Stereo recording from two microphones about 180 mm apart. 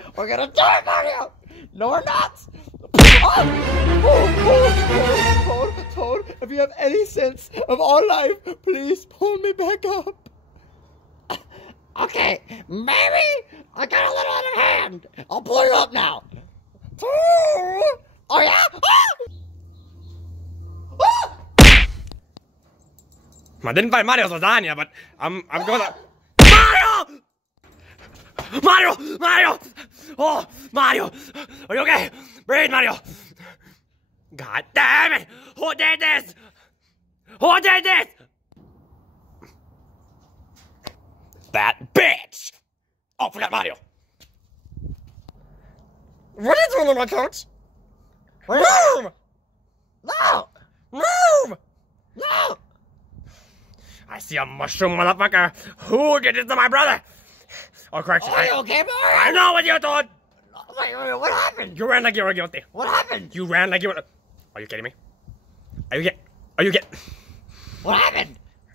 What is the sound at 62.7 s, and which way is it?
Speech, 15° left (ahead or behind).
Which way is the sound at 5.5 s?
35° left (ahead or behind).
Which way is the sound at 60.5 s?
20° left (ahead or behind).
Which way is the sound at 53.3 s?
Centre (ahead or behind).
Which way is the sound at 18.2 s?
30° left (ahead or behind).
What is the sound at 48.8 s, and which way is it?
A woman's voice, centre (ahead or behind).